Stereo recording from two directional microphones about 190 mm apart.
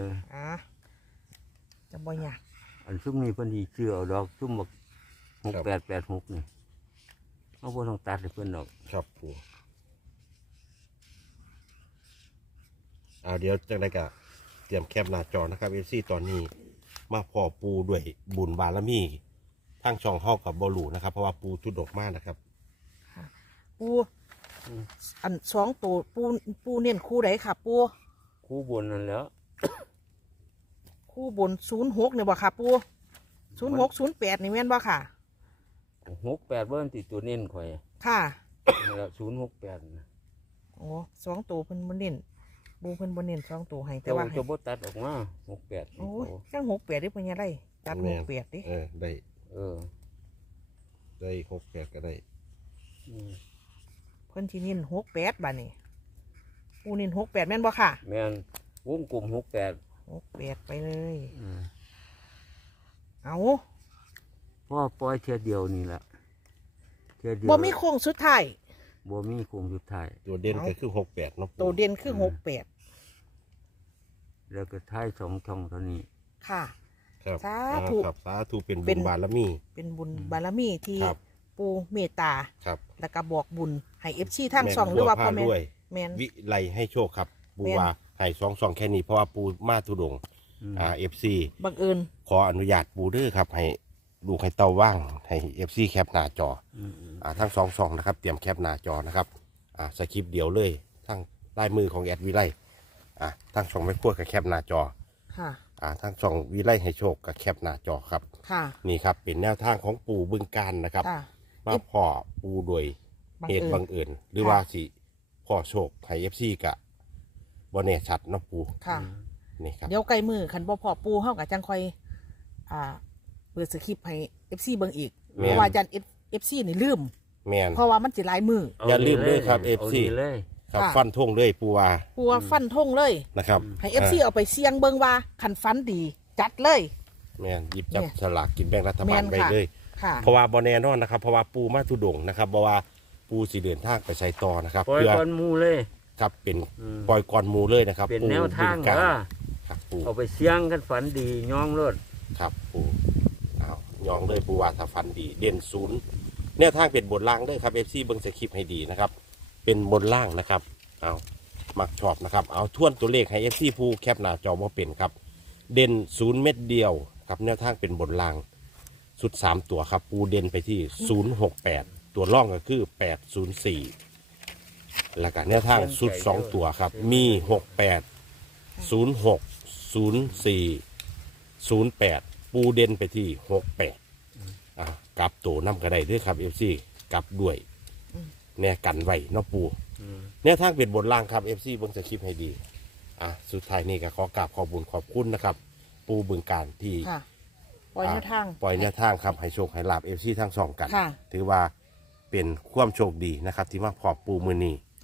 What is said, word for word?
อ่ะจะบ่ยากอันซุ่มนี้เพิ่นสิซื้อเอาดอกซุ่มบักหกแปดแปดหกนี่เอาบ่ต้องตัดให้เพิ่นดอกครับปู่เอาเดี๋ยวจังได๋ก็เตรียมแคปหน้าจอนะครับ เอฟ ซี ตอนนี้มาพอปูด้วยบุญบารมีทางช่องเฮากับบ่รู้นะครับเพราะว่าปูทุดกมากนะครับปูอันสองตัวปูปูเน้นคู่ไหนครับปูคู่บนนั่นแหล้วคู่บนศูนย์หกเนี่ยบ่ค่ะปูศูนย์หกศูนย์แปดนี่แม่นบ่ค่ะหกแปดเบิ้ลติดตัวเน้นข่อยค่ะแล้วศูนย์หกแปดนะโอ้สองตัวเพิ่นบ่เน้นปูเพิ่นบ่เน้นสองตัวให้แต่ว่าจะบ่ตัดออกมาหกแปดโอ้ยจังหกแปดได้เพิ่นยังได้ตัดหกแปดดิเออได้เออได้หกแปดก็ได้เพิ่นที่เน้นหกแปดบาทนี่ปูเน้นหกแปดแม่นบ่ค่ะแม่นวงกลุ่มหกแปดหกแปดไปเลยเอาพ่อปล่อยเทียเดียวนี่แหละเทียเดียวบ่มีโค้งสุดท้ายบ่มีโค้งสุดท้ายตัวเด่นก็คือหกแปดเนาะตัวเด่นคือหกแปดแล้วก็ท้ายสองช่องเท่านี้ค่ะครับสาธุสาธุเป็นบุญบารมีเป็นบุญบารมีที่ปูเมตตาครับแล้วก็บอกบุญให้เอฟซีทั้งสองหรือว่าพ่อแม่แม่วิไลให้โชคครับปูว่าให้สองสองแค่นี้เพราะว่าปูมาทุดงอ่าเอฟซีบังเอิญขออนุญาตปูด้วยครับให้ดูให้เตาว่างให้เอฟซีแคปหน้าจออ่าทั้งสองสองนะครับเตรียมแคปหน้าจอนะครับอ่าสคริปต์เดียวเลยทั้งลายมือของแอดวิไลอ่าทั้งสองไม่พวกกับแคปหน้าจอค่ะอ่าทั้งสองวิไลให้โชคกับแคปหน้าจอครับค่ะนี่ครับเป็นแนวทางของปูบึงการนะครับมาพ่อปูโดยเหตุบังเอิญหรือว่าสิพ่อโชคไทยเอฟซีกะบอเนชัดเนาะปูค่ะนี่ครับเดี๋ยวไกลมือขันบ่พ่อปูเข้ากับจังคอยอ่าเปิดสคริปต์ให้เอฟซีเบิ่งอีกเพราะว่าจันเอฟเอฟซีนี่ลืมแม่นเพราะว่ามันจะลายมืออย่าลืมเลยครับเอฟซีครับฟันทงเลยปูว่าปูว่าฟันทงเลยนะครับให้เอฟซีเอาไปเสี่ยงเบิ่งว่าขันฟันดีจัดเลยแม่นหยิบจับฉลากกินแบ่งรัฐบาลไปเลยเพราะว่าบอแน่นอนนะครับเพราะว่าปูมาทุดงนะครับเพราะว่าปูสีเดินทางไปใช้ต่อนะครับปล่อยก้อนมูเลยครับเป็นปล่อยก้อนมูเลยนะครับเป็นแนวทางก็เอาไปเสี่ยงกันฝันดีย่องเลิศครับปูเอาย่องเลยปูว่าถ้าฝันดีเด่นศูนย์แนวทางเป็นบนล่างด้วยครับเอฟซีเบิ้งสคริปต์ให้ดีนะครับเป็นบนล่างนะครับเอามักชอบนะครับเอาทวนตัวเลขให้เอฟซีผู้แคปหน้าจอว่าเป็นครับเด่นศูนย์เม็ดเดียวครับแนวทางเป็นบนล่างสุดสามตัวครับปูเด่นไปที่ศูนย์หกแปดตัวล่องก็คือแปดศูนย์สี่แล้วก็แนวทางสุดสองตัวครับมีหกแปดศูนย์หกศูนย์สี่ศูนย์แปดปูเด่นไปที่หกแปดอ่ากลับตัวน้ำกระไดด้วยครับเอฟซีกลับด้วยแน่กันไว้เนาะปูแนวทางเป็นบนล่างครับเอฟซีเบิ้งสคริปต์ให้ดีอ่ะสุดท้ายนี่ก็ขอกราบขอบคุณขอบคุณนะครับปูบึงการที่ปล่อยแนวทางปล่อยแนวทางครับให้โชคให้ลาบเอฟซีทั้งสองกันถือว่าเป็นความโชคดีนะครับที่มาพอปูมือนี้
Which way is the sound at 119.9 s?
20° left (ahead or behind).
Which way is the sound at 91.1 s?
40° right (ahead or behind).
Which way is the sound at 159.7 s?
25° right (ahead or behind).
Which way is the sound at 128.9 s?
30° right (ahead or behind).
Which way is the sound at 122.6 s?
15° left (ahead or behind).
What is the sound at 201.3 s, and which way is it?
Speech, 20° right (ahead or behind).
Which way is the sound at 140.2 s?
50° right (ahead or behind).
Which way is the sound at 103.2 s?
20° right (ahead or behind).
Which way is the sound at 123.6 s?
15° left (ahead or behind).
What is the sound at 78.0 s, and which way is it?
Speech, 35° right (ahead or behind).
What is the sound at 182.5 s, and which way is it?
Speech, 30° right (ahead or behind).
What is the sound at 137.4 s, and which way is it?
Speech, 25° right (ahead or behind).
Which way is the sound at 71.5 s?
15° left (ahead or behind).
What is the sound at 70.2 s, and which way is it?
Speech, 35° right (ahead or behind).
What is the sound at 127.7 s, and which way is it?
Speech, 15° left (ahead or behind).